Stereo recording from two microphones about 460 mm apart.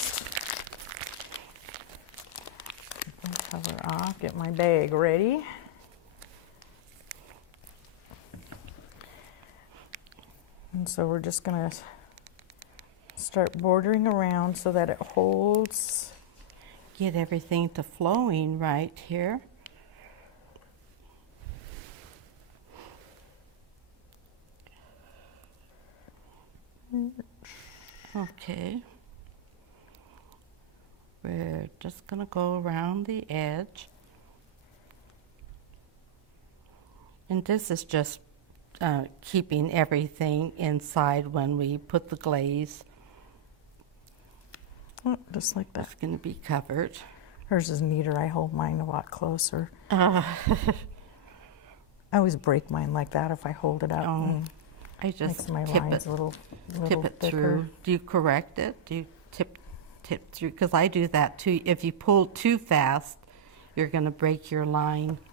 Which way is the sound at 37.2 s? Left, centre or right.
Right.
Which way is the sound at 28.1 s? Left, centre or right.
Right.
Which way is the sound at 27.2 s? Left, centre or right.
Left.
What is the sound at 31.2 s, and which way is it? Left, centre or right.
A woman's voice, right.